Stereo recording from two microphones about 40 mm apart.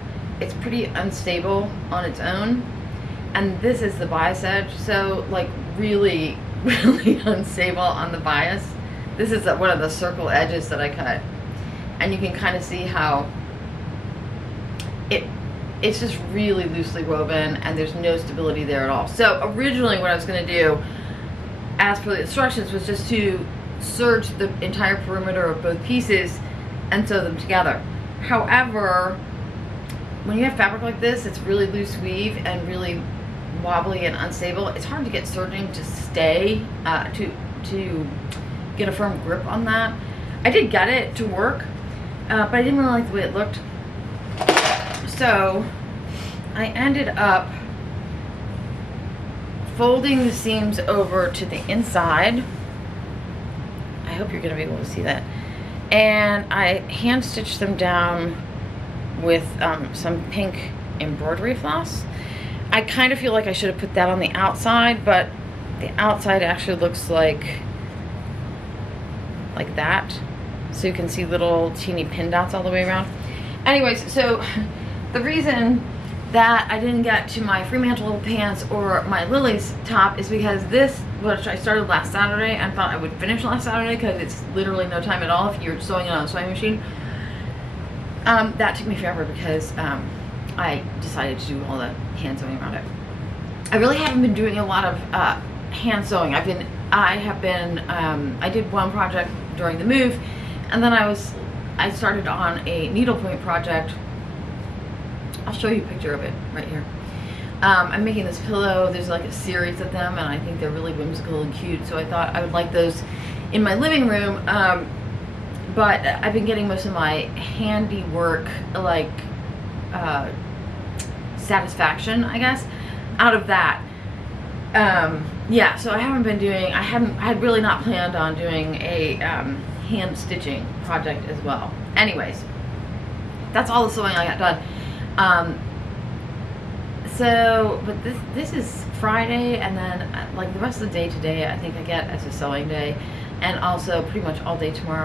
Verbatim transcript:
it's pretty unstable on its own, and this is the bias edge, so like really really unstable on the bias. This is one of the circle edges that I cut, and you can kind of see how it it's just really loosely woven and there's no stability there at all. So originally what I was going to do, as per the instructions, was just to serge the entire perimeter of both pieces and sew them together. However, when you have fabric like this, it's really loose weave and really wobbly and unstable. It's hard to get serging to stay, uh, to to get a firm grip on that. I did get it to work, uh, but I didn't really like the way it looked. So I ended up folding the seams over to the inside. I hope you're gonna be able to see that. And I hand stitched them down with um, some pink embroidery floss. I kind of feel like I should have put that on the outside, but the outside actually looks like like that. So you can see little teeny pin dots all the way around. Anyways, so the reason that I didn't get to my Fremantle pants or my Lily's top is because this, which I started last Saturday and thought I would finish last Saturday because it's literally no time at all if you're sewing it on a sewing machine. Um, that took me forever because um, I decided to do all the hand sewing around it. I really haven't been doing a lot of uh, hand sewing. I've been, I have been, um, I did one project during the move, and then I was, I started on a needlepoint project. I'll show you a picture of it right here. Um, I'm making this pillow. There's like a series of them, and I think they're really whimsical and cute, so I thought I would like those in my living room. Um, but I've been getting most of my handiwork, like uh, satisfaction, I guess, out of that. Um, yeah, so I haven't been doing, I haven't, I had really not planned on doing a um, hand stitching project as well. Anyways, that's all the sewing I got done. Um, so, but this, this is Friday, and then uh, like the rest of the day today, I think I get as a sewing day, and also pretty much all day tomorrow.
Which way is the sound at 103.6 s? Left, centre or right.
Centre.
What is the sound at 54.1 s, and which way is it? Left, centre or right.
A woman's voice, centre.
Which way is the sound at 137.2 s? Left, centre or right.
Centre.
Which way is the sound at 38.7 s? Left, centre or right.
Centre.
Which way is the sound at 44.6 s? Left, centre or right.
Centre.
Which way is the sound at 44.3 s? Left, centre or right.
Centre.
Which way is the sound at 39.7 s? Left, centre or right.
Centre.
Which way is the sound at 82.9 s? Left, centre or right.
Centre.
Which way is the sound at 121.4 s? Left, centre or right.
Centre.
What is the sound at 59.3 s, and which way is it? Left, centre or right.
A woman's voice, centre.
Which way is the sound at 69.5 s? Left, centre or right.
Centre.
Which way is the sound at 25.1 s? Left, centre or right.
Centre.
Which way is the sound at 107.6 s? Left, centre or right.
Centre.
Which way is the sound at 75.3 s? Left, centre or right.
Centre.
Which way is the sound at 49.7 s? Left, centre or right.
Centre.